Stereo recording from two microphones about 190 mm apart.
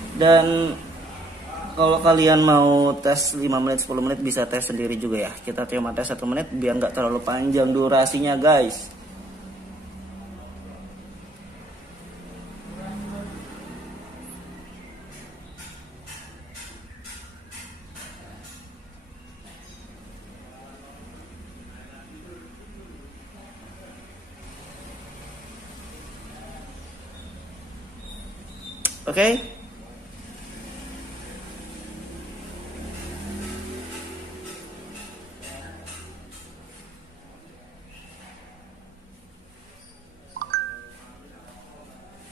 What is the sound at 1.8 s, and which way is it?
Speech, 25° right (ahead or behind).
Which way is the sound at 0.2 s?
25° right (ahead or behind).